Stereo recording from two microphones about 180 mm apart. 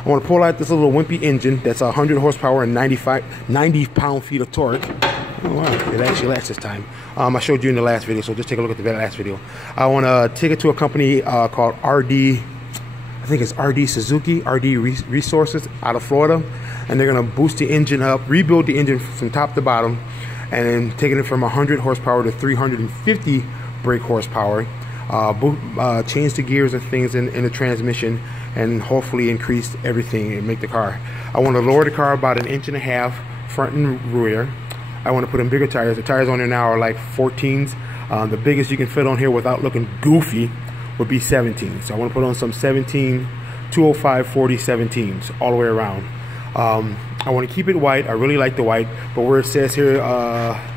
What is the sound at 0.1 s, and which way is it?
A man's voice, 5° left (ahead or behind).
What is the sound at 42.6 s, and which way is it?
A man's voice, 15° right (ahead or behind).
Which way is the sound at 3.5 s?
30° left (ahead or behind).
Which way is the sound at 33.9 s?
10° right (ahead or behind).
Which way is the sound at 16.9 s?
20° left (ahead or behind).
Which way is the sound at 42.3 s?
10° left (ahead or behind).